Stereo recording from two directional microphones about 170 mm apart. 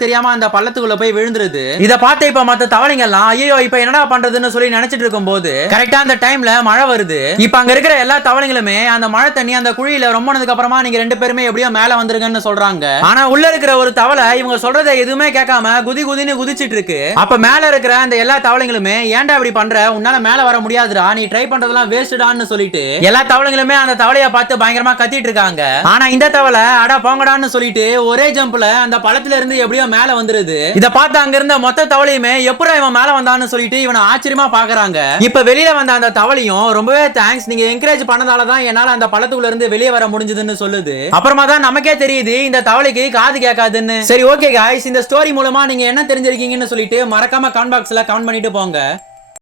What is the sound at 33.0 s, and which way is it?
Speech, 15° right (ahead or behind).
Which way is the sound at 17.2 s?
15° right (ahead or behind).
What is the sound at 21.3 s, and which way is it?
Speech, 35° right (ahead or behind).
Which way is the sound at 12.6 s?
20° right (ahead or behind).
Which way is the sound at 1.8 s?
15° right (ahead or behind).